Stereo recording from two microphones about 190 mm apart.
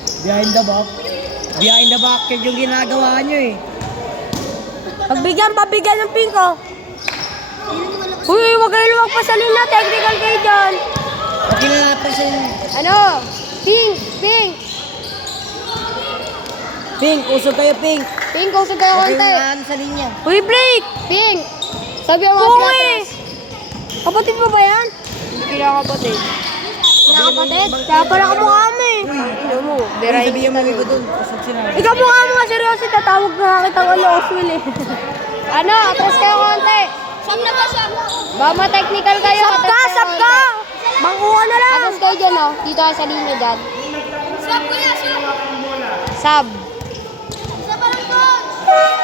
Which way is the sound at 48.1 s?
60° right (ahead or behind).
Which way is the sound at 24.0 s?
30° right (ahead or behind).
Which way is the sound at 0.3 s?
55° right (ahead or behind).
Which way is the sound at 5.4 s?
15° right (ahead or behind).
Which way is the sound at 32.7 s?
10° left (ahead or behind).